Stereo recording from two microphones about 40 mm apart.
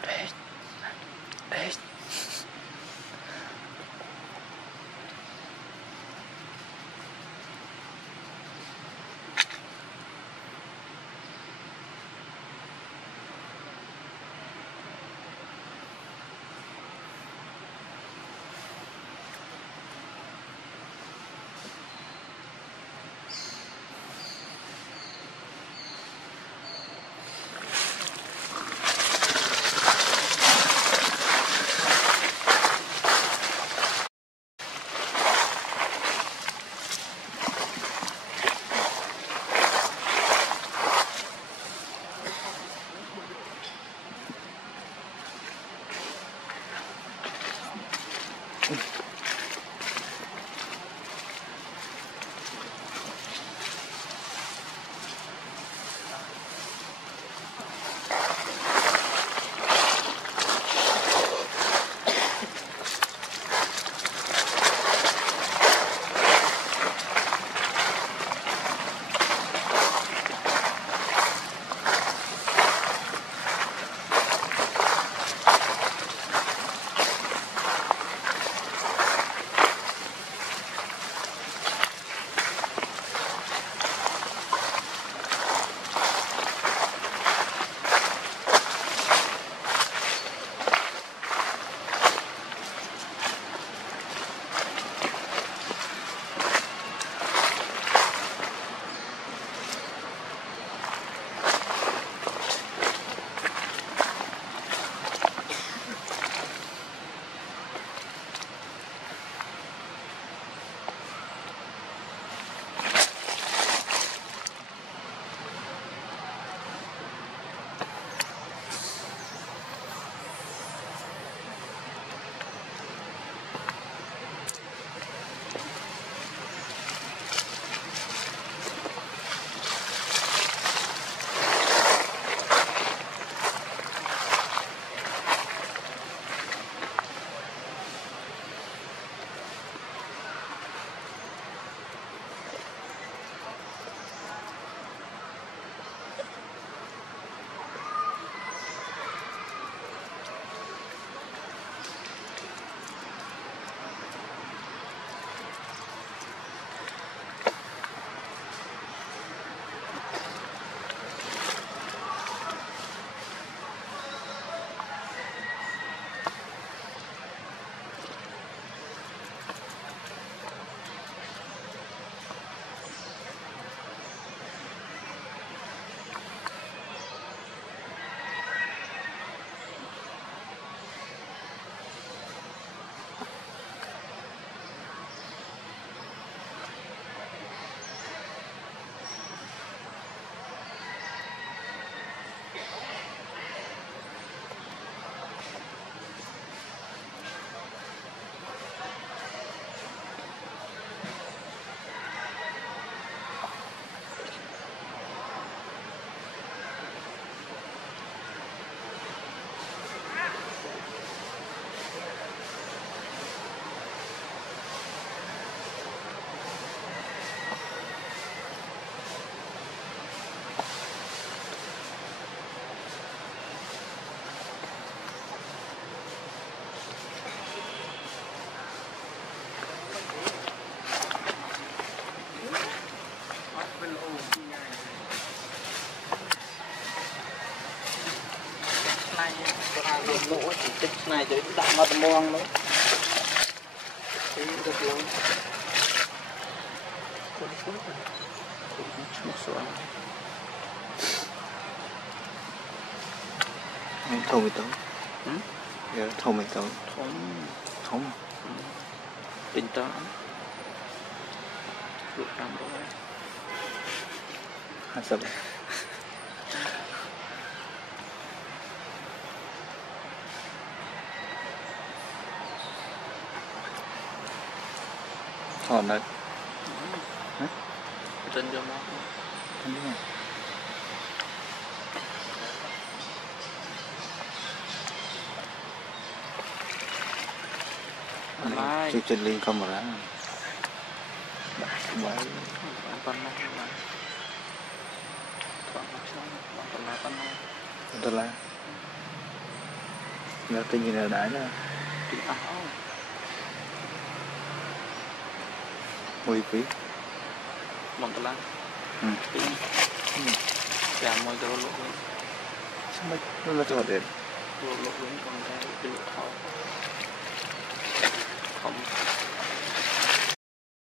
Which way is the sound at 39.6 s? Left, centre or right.
Left.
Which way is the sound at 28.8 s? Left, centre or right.
Centre.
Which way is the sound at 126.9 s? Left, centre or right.
Centre.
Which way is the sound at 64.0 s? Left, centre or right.
Centre.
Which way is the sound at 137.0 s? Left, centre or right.
Centre.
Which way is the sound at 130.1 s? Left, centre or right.
Centre.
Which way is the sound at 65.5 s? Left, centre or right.
Centre.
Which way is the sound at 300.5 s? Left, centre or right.
Centre.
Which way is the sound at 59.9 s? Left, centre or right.
Left.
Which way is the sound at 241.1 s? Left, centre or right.
Centre.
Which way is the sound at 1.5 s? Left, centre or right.
Centre.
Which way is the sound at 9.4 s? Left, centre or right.
Centre.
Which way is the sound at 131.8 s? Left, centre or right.
Left.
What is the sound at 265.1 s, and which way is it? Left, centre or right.
Speech, centre.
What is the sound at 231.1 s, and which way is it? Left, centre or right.
Walk, centre.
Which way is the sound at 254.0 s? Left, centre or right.
Centre.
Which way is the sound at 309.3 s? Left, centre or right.
Left.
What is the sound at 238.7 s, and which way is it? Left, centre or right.
Vehicle, left.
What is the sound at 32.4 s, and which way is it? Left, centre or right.
Walk, centre.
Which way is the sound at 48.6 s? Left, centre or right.
Left.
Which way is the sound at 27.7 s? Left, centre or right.
Right.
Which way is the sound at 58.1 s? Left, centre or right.
Left.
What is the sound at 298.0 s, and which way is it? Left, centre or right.
Speech, centre.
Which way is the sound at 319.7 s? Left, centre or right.
Left.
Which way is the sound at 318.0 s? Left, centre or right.
Left.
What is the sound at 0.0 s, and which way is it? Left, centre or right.
Whispering, right.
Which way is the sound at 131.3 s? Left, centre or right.
Centre.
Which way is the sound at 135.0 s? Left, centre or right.
Left.